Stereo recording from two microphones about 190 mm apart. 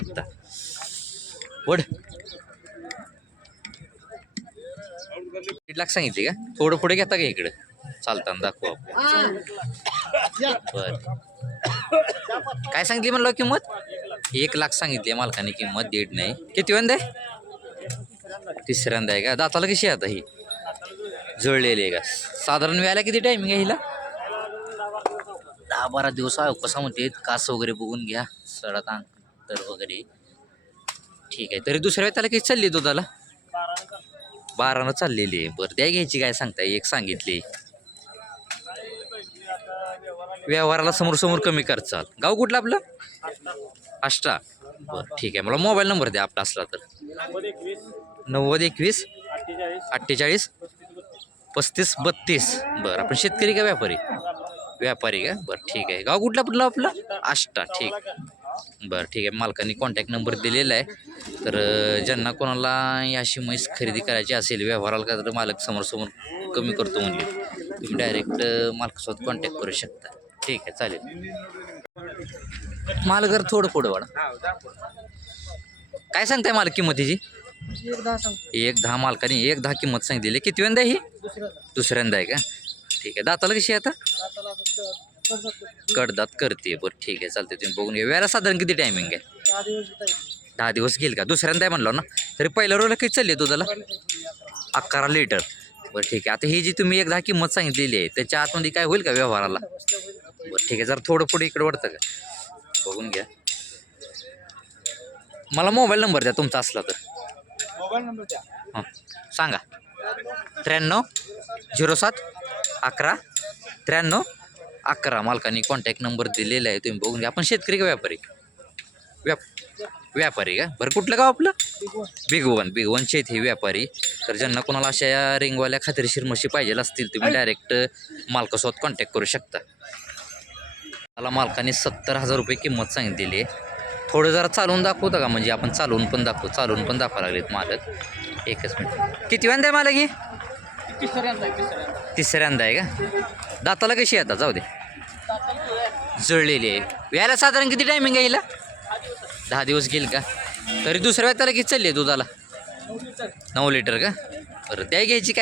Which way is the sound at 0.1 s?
15° left (ahead or behind).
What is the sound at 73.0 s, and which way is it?
Speech, 15° right (ahead or behind).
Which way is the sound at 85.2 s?
50° left (ahead or behind).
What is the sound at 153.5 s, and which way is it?
A man's voice, centre (ahead or behind).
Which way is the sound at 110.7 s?
Centre (ahead or behind).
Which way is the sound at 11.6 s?
25° left (ahead or behind).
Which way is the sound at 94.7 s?
15° left (ahead or behind).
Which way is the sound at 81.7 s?
10° left (ahead or behind).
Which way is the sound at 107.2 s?
45° left (ahead or behind).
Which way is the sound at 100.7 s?
15° left (ahead or behind).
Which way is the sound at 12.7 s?
5° left (ahead or behind).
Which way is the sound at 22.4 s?
Centre (ahead or behind).